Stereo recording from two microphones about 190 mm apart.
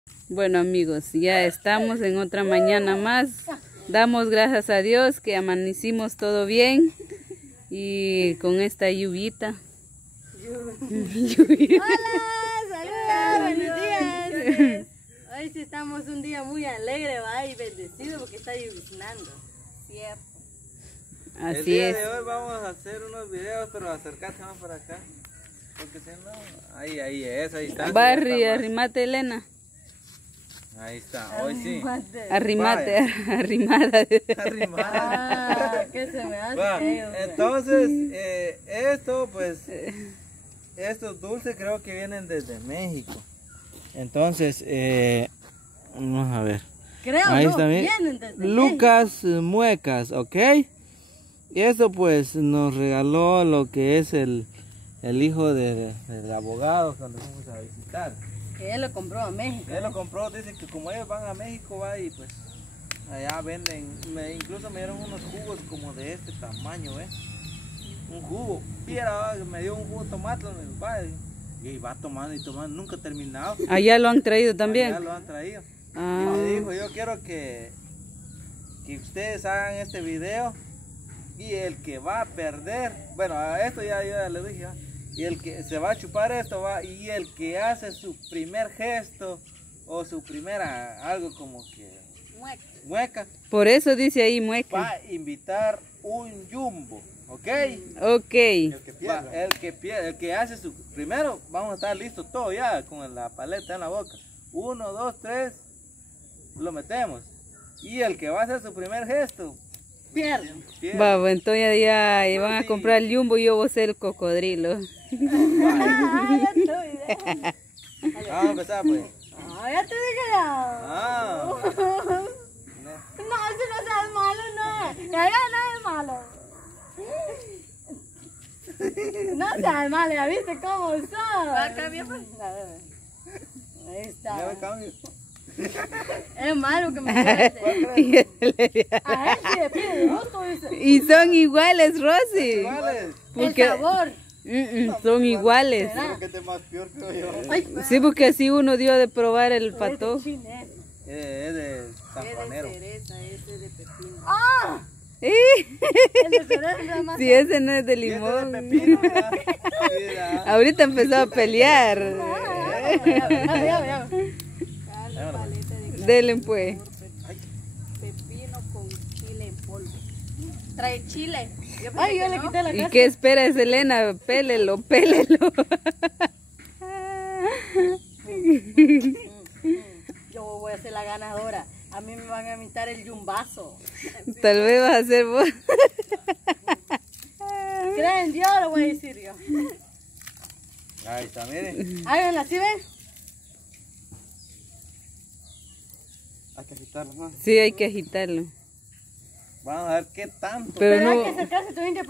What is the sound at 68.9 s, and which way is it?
Speech, 5° right (ahead or behind).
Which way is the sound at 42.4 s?
20° right (ahead or behind).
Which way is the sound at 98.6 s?
15° right (ahead or behind).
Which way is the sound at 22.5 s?
5° right (ahead or behind).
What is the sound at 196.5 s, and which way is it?
Cricket, 15° right (ahead or behind).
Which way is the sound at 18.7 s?
15° right (ahead or behind).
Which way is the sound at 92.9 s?
5° right (ahead or behind).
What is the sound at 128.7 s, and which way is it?
Speech, 5° right (ahead or behind).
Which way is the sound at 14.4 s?
Centre (ahead or behind).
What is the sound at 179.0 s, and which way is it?
Speech, 15° right (ahead or behind).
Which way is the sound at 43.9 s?
45° right (ahead or behind).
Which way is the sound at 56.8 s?
20° right (ahead or behind).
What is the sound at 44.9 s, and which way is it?
Speech, 45° right (ahead or behind).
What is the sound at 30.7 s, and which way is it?
Speech, centre (ahead or behind).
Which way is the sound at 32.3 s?
5° right (ahead or behind).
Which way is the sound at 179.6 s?
5° left (ahead or behind).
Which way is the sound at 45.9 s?
25° right (ahead or behind).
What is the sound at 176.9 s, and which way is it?
Humming, 5° left (ahead or behind).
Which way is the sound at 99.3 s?
5° right (ahead or behind).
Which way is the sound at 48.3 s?
30° right (ahead or behind).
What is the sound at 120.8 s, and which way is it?
Speech, centre (ahead or behind).